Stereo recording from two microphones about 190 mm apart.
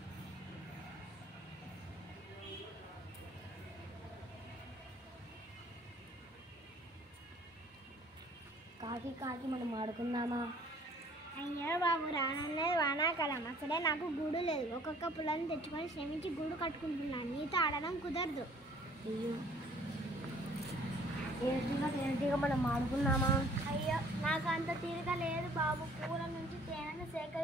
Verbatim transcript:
కాకి కాకి మనం ఆడుకుందామా? అయ్యో బాబు, రానున్నది వానాకాలం, అసలే నాకు గూడు లేదు. ఒక్కొక్క పుల్లని తెచ్చుకొని శ్రమించి గూడు కట్టుకుంటున్నాను. నీతో ఆడడం కుదరదు. అయ్యో, ఏంటిగా ఏంటిగా మనం ఆడుకుందామా? అయ్యో, నాకు అంత తీరిక లేదు బాబు. పూల నుంచి తేనెను సేకరి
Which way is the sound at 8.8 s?
20° right (ahead or behind).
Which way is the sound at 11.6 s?
20° left (ahead or behind).